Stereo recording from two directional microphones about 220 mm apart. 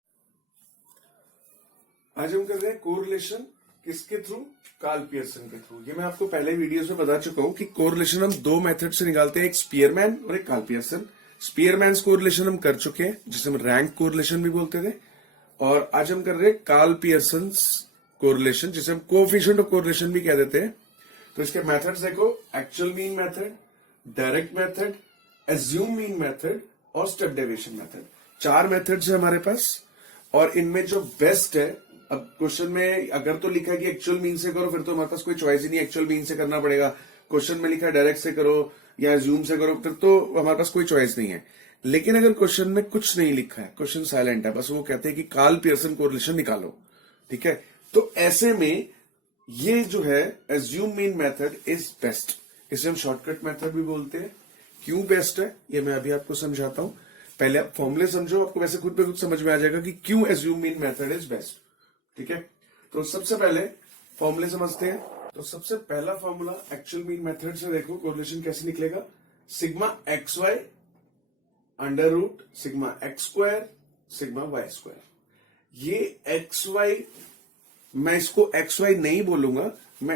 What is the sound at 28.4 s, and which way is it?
Speech, 50° right (ahead or behind).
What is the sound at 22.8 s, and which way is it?
Speech, 30° right (ahead or behind).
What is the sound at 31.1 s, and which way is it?
Speech, 45° right (ahead or behind).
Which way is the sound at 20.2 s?
50° right (ahead or behind).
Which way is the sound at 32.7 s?
45° right (ahead or behind).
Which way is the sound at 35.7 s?
50° right (ahead or behind).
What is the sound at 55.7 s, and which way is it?
Speech, 50° right (ahead or behind).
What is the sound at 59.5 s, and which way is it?
Speech, 50° right (ahead or behind).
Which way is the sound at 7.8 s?
55° right (ahead or behind).